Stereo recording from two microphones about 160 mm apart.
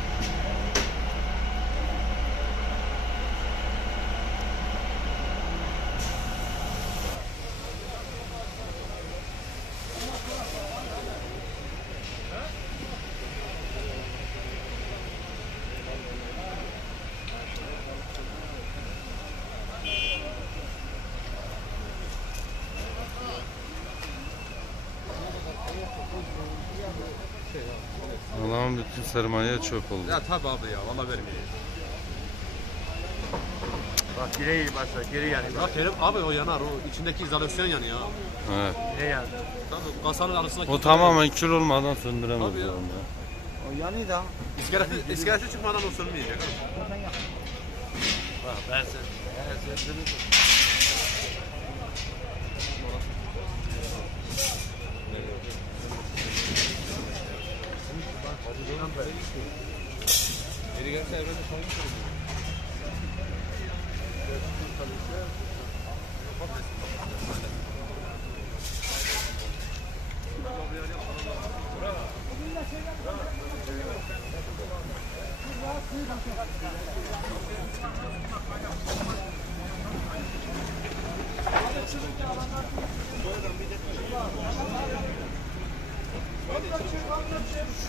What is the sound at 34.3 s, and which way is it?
Speech, 10° right (ahead or behind).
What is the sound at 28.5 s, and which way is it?
Speech, 10° left (ahead or behind).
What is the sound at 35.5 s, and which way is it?
Speech, 25° left (ahead or behind).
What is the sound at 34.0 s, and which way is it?
Vehicle, 10° right (ahead or behind).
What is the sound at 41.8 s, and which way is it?
Speech, 15° left (ahead or behind).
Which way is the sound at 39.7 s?
30° left (ahead or behind).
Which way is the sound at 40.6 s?
Centre (ahead or behind).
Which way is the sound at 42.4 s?
30° left (ahead or behind).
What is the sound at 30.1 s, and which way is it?
Speech, 25° left (ahead or behind).